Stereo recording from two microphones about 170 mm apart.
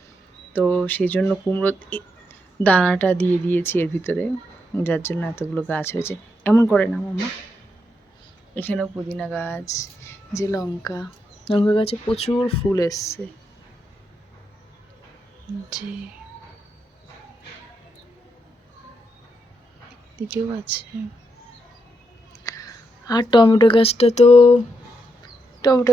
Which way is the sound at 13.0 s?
15° left (ahead or behind).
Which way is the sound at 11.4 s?
30° left (ahead or behind).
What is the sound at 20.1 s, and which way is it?
Speech, 10° right (ahead or behind).